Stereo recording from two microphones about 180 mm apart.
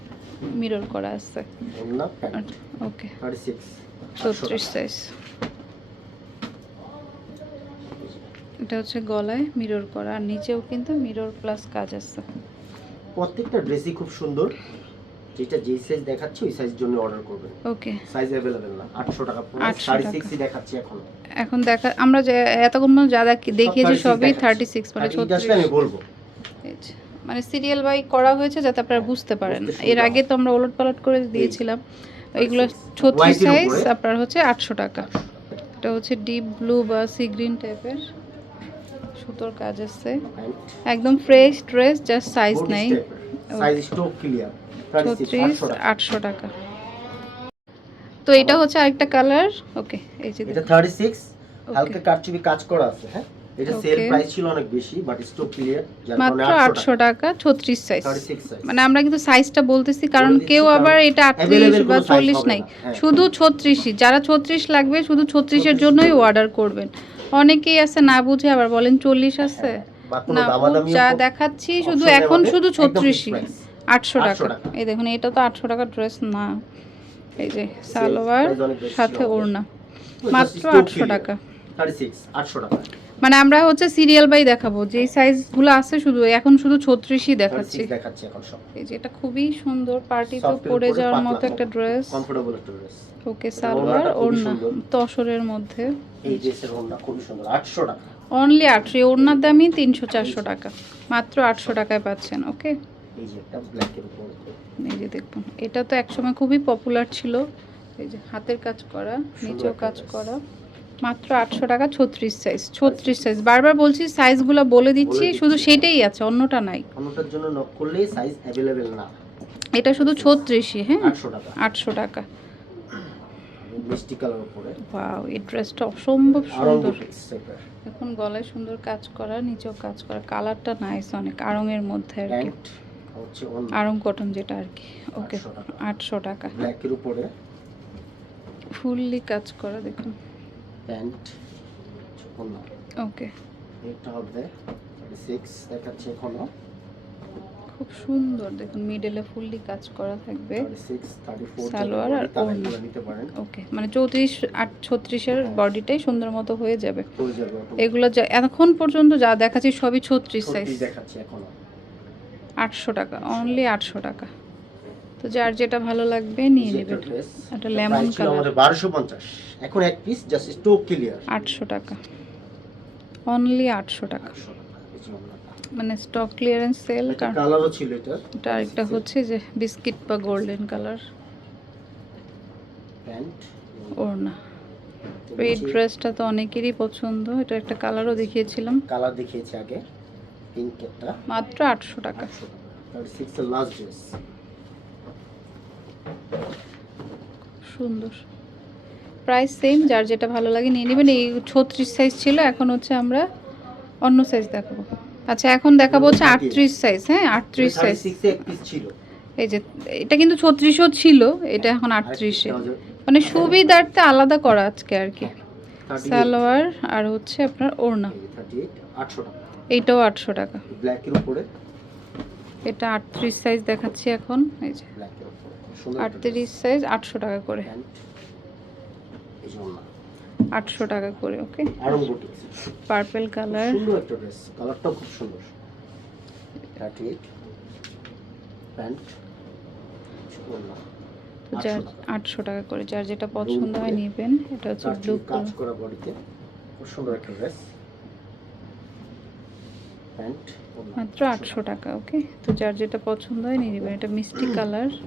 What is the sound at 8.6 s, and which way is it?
Speech, centre (ahead or behind).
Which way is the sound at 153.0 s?
10° right (ahead or behind).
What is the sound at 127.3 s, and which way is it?
Speech, 20° right (ahead or behind).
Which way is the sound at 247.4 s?
10° right (ahead or behind).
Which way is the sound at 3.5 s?
5° right (ahead or behind).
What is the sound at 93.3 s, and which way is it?
Speech, centre (ahead or behind).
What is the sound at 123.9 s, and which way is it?
A woman's voice, 10° right (ahead or behind).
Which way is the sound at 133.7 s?
Centre (ahead or behind).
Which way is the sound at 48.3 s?
Centre (ahead or behind).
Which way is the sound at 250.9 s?
Centre (ahead or behind).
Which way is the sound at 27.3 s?
Centre (ahead or behind).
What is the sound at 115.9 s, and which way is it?
A woman's voice, centre (ahead or behind).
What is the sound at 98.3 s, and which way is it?
Speech, 5° left (ahead or behind).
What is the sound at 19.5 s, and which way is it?
Speech, centre (ahead or behind).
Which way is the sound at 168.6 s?
5° right (ahead or behind).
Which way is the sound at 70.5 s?
15° right (ahead or behind).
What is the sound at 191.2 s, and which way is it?
A woman's voice, centre (ahead or behind).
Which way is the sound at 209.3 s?
5° right (ahead or behind).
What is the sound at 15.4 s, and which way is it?
Speech, 10° right (ahead or behind).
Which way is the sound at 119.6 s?
Centre (ahead or behind).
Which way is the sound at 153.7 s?
5° left (ahead or behind).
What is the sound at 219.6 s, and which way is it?
A woman's voice, centre (ahead or behind).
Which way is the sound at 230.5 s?
10° right (ahead or behind).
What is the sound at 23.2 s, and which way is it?
A woman's voice, 5° right (ahead or behind).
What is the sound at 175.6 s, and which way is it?
A woman's voice, 10° left (ahead or behind).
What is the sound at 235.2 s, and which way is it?
A woman's voice, 10° right (ahead or behind).